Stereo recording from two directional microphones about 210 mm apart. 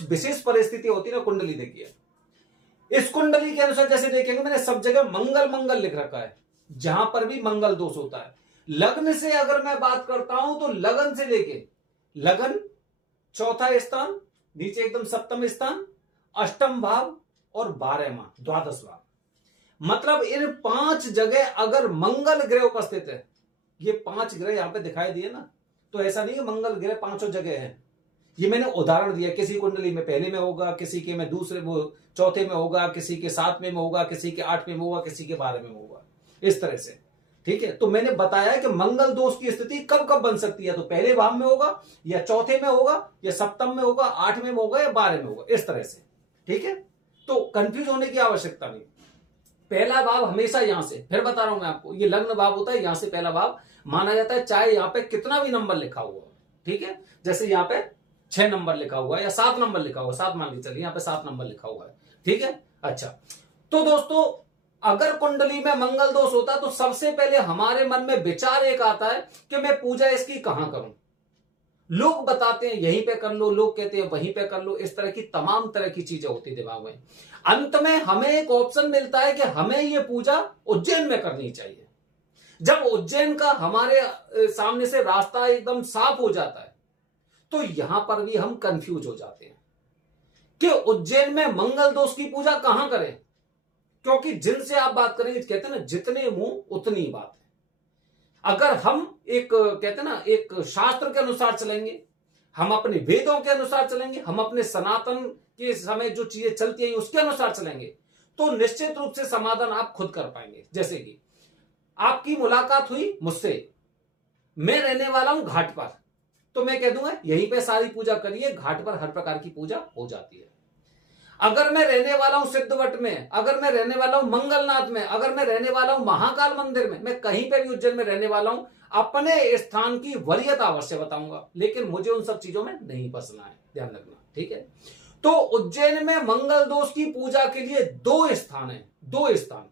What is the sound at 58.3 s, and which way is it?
Speech, 20° right (ahead or behind).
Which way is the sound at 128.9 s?
15° right (ahead or behind).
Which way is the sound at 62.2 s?
15° right (ahead or behind).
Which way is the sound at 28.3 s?
20° right (ahead or behind).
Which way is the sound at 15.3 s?
20° right (ahead or behind).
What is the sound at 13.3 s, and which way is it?
Speech, 20° right (ahead or behind).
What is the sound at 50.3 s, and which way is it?
Speech, 20° right (ahead or behind).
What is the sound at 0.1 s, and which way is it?
A man's voice, 15° right (ahead or behind).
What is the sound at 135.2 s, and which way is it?
Speech, 15° right (ahead or behind).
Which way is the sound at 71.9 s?
15° right (ahead or behind).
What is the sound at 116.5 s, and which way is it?
Speech, 15° right (ahead or behind).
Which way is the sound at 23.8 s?
20° right (ahead or behind).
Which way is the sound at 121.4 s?
15° right (ahead or behind).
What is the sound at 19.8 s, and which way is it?
A man's voice, 20° right (ahead or behind).